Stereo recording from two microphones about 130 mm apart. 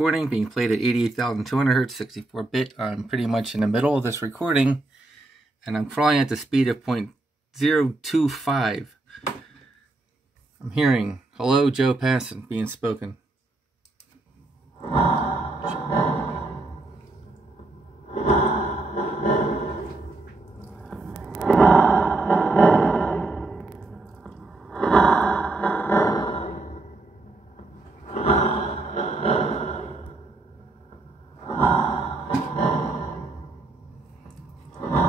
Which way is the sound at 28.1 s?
60° left (ahead or behind).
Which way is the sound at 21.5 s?
5° left (ahead or behind).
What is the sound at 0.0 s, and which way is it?
Speech, centre (ahead or behind).